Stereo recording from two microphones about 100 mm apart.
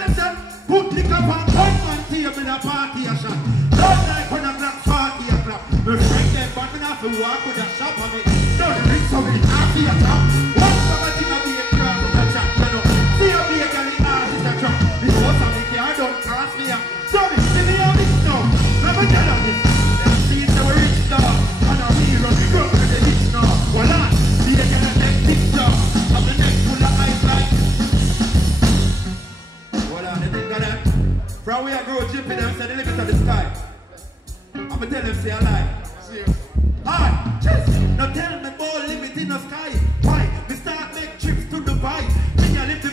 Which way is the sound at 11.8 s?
30° right (ahead or behind).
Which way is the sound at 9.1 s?
35° right (ahead or behind).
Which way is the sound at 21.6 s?
35° right (ahead or behind).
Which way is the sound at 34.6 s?
35° right (ahead or behind).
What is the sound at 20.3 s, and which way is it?
Music, 35° right (ahead or behind).